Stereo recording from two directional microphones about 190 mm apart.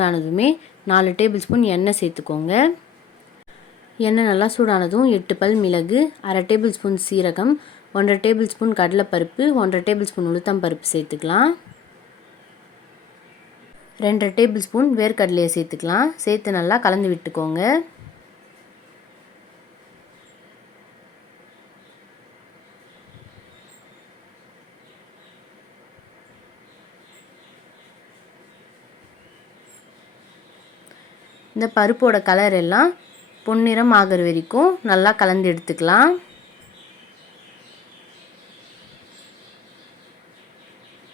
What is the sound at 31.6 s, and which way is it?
A woman's voice, 15° left (ahead or behind).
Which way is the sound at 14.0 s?
20° left (ahead or behind).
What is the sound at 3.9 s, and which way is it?
Speech, 30° left (ahead or behind).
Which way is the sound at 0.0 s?
35° left (ahead or behind).